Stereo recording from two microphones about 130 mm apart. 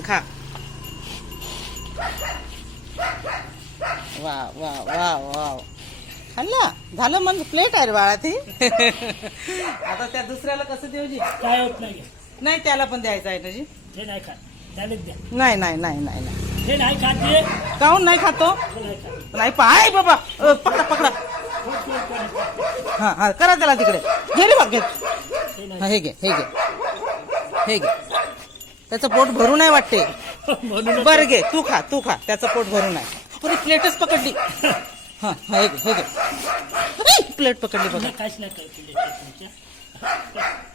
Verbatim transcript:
ค่ะवा वा वा वा खाल्ला झालं म्हणजे प्लेट आहे बाळा ती आता त्या दुसऱ्याला कसं देऊजी काय होत नाही नाही त्याला पण द्यायचं आहे ना जी ते नाही खात त्याला द्या नाही नाही नाही नाही नाही ते नाही खाते काऊन नाही खातो नाही पाय बाबा पकडा पकडा हा हा करा त्याला तिकडे घे रे बघ घे हे घे हे घे हे घे त्याचं पोट भरू नाही वाटते बरं घे तू खा तू खा त्याचं पोट भरू नाही पुरी प्लेटच पकडली हा हे घे हे घे प्लेट पकडली बघा काहीच नाही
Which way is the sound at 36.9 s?
35° right (ahead or behind).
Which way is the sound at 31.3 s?
15° right (ahead or behind).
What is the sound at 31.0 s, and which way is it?
Speech, 30° right (ahead or behind).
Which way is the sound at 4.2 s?
35° right (ahead or behind).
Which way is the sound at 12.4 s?
35° left (ahead or behind).